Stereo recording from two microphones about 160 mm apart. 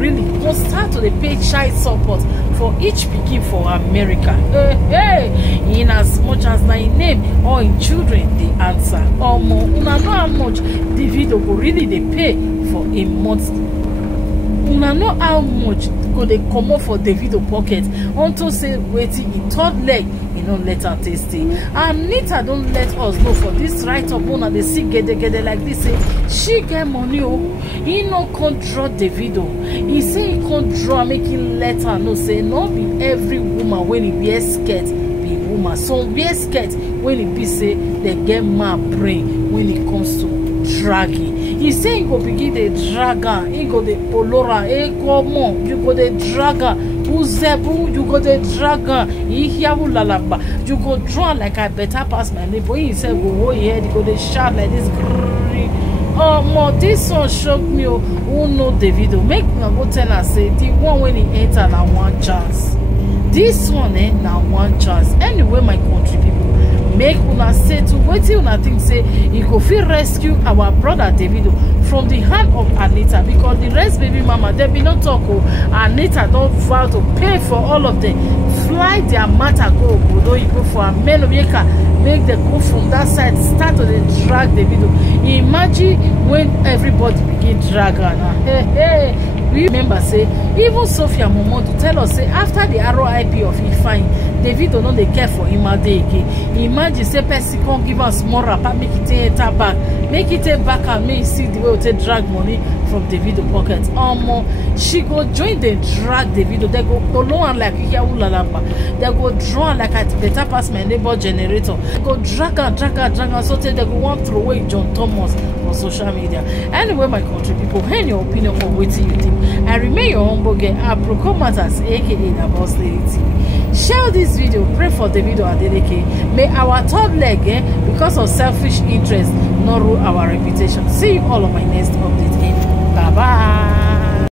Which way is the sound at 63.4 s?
15° right (ahead or behind).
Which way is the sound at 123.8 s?
15° right (ahead or behind).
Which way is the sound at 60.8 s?
20° right (ahead or behind).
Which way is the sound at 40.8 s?
15° right (ahead or behind).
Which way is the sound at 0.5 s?
15° right (ahead or behind).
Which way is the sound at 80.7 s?
15° right (ahead or behind).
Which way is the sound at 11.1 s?
10° right (ahead or behind).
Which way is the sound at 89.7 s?
15° right (ahead or behind).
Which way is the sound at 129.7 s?
10° right (ahead or behind).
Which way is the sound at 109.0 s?
15° right (ahead or behind).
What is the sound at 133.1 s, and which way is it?
Speech, 10° right (ahead or behind).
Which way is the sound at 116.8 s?
10° right (ahead or behind).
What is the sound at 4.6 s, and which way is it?
Speech, 10° right (ahead or behind).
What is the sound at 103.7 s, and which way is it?
Speech, 20° right (ahead or behind).